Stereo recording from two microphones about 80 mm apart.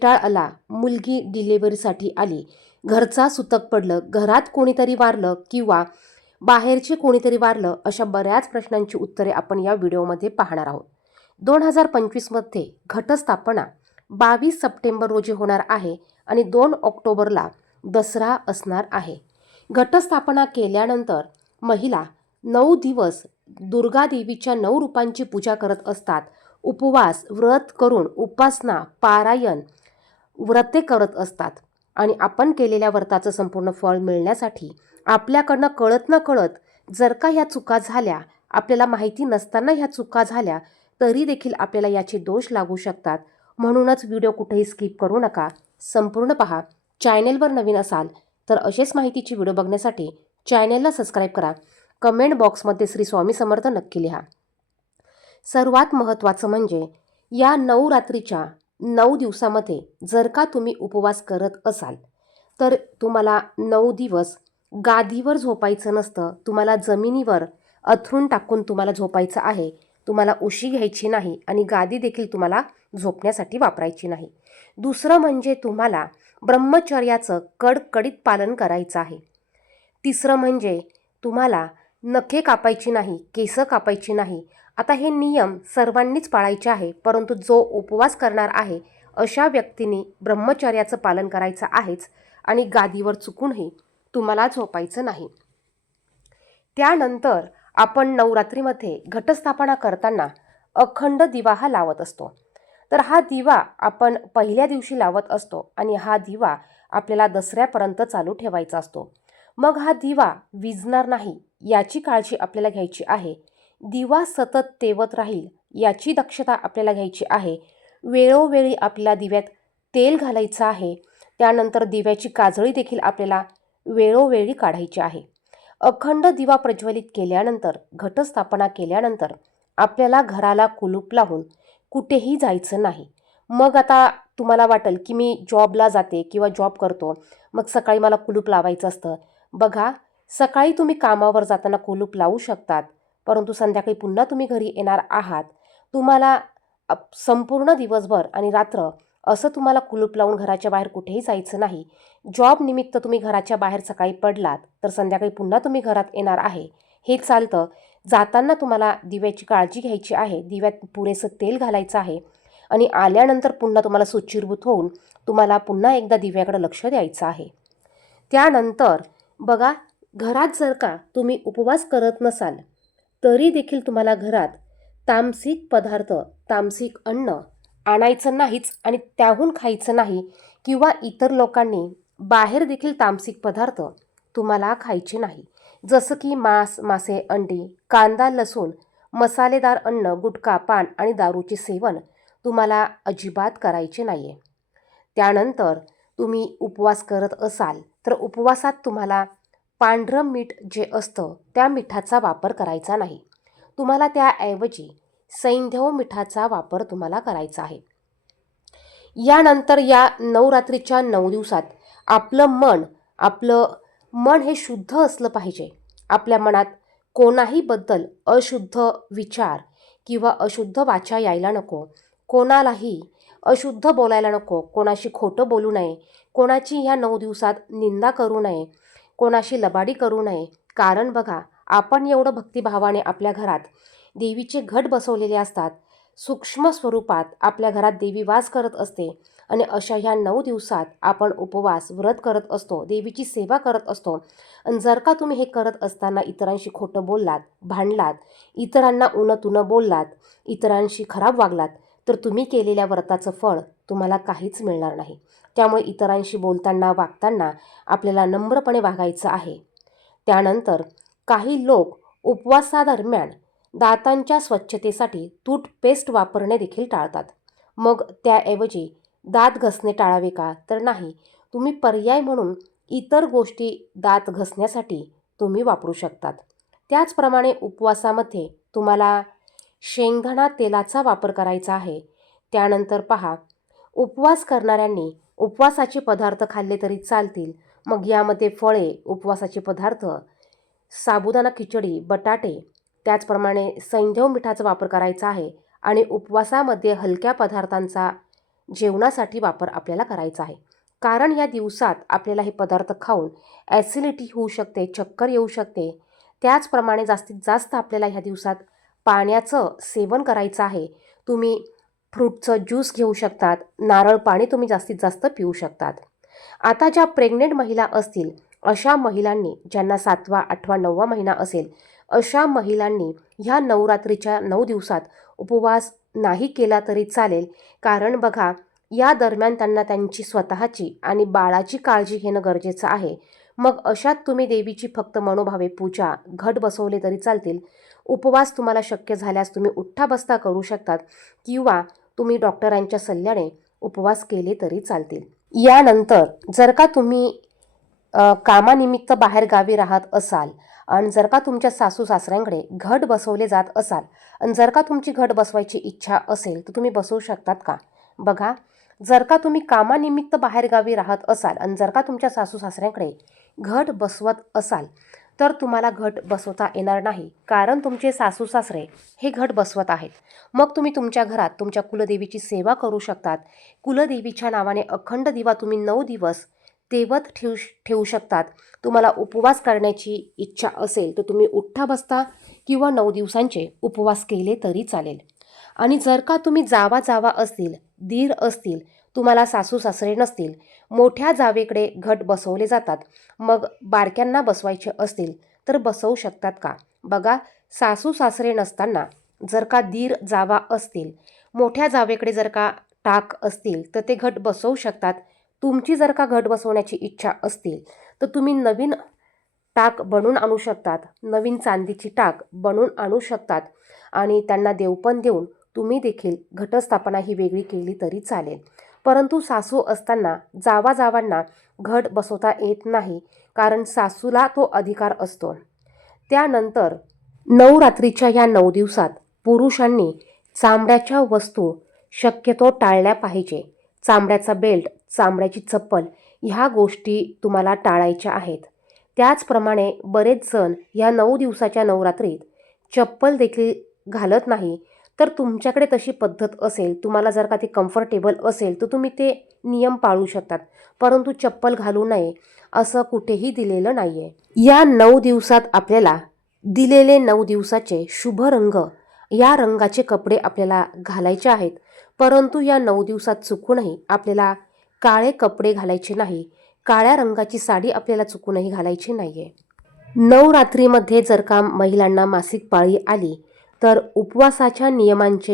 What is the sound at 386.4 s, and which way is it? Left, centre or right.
A woman's voice, left.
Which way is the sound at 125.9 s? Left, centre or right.
Left.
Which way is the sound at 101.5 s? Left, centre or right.
Left.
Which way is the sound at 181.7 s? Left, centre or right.
Left.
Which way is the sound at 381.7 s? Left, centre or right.
Left.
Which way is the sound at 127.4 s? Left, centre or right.
Left.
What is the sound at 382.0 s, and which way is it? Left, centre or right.
Speech, left.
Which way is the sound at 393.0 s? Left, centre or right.
Left.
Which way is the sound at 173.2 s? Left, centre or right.
Left.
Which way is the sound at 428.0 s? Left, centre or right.
Left.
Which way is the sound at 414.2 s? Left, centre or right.
Left.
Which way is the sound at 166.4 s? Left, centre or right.
Left.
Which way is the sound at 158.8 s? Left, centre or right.
Left.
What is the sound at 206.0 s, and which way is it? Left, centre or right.
A woman's voice, left.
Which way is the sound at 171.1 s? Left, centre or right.
Left.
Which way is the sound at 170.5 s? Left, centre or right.
Left.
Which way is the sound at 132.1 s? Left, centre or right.
Left.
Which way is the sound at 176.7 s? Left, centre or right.
Left.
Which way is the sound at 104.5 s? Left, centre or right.
Right.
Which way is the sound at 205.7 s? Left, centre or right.
Left.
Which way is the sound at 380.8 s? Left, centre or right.
Left.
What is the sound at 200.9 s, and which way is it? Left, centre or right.
A woman's voice, left.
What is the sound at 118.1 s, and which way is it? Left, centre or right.
A woman's voice, left.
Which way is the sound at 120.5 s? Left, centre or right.
Left.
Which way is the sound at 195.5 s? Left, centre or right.
Left.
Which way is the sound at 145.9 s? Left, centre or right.
Left.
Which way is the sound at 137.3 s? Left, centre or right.
Left.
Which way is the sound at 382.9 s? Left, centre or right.
Left.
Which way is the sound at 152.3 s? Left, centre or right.
Left.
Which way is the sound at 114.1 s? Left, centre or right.
Left.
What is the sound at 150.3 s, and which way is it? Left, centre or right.
A woman's voice, left.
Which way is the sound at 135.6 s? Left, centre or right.
Left.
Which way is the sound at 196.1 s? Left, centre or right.
Left.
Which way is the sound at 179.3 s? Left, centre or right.
Left.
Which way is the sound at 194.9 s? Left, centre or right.
Left.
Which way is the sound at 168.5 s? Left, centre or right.
Left.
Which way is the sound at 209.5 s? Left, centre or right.
Left.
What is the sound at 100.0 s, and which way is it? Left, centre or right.
A woman's voice, centre.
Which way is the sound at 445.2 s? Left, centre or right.
Centre.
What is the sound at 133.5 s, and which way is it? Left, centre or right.
A woman's voice, left.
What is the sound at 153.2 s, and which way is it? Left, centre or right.
A woman's voice, left.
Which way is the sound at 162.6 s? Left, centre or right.
Left.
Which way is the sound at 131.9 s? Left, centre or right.
Left.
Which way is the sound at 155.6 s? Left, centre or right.
Left.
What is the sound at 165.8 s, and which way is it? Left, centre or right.
A woman's voice, left.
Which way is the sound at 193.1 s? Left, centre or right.
Left.